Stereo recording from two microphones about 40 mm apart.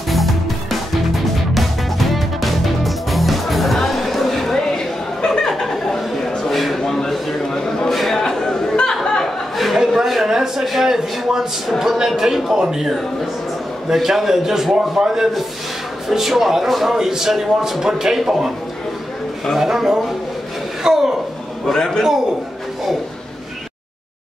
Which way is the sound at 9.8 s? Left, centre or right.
Centre.